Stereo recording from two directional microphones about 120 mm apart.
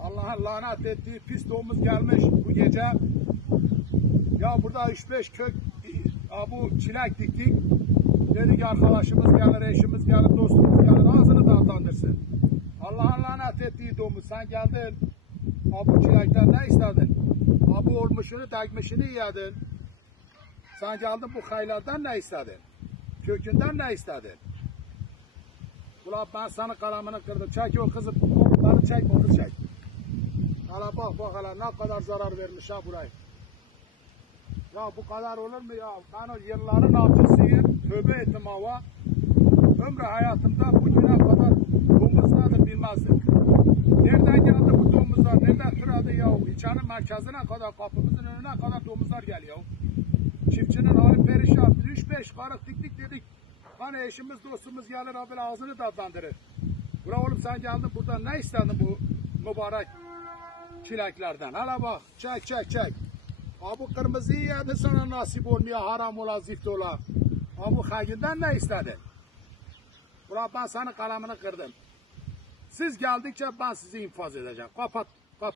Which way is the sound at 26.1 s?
20° right (ahead or behind).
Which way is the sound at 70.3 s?
25° right (ahead or behind).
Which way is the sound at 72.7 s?
15° right (ahead or behind).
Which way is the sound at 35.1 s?
20° right (ahead or behind).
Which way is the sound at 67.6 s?
15° right (ahead or behind).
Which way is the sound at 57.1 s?
15° right (ahead or behind).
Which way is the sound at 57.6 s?
15° right (ahead or behind).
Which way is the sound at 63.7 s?
30° right (ahead or behind).